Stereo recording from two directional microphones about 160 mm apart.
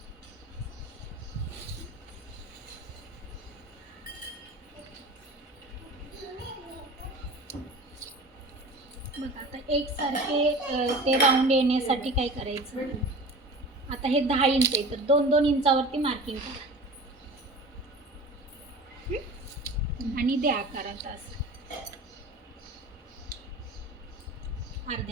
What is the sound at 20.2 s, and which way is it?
A woman's voice, 60° right (ahead or behind).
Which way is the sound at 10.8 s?
45° right (ahead or behind).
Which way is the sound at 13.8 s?
40° right (ahead or behind).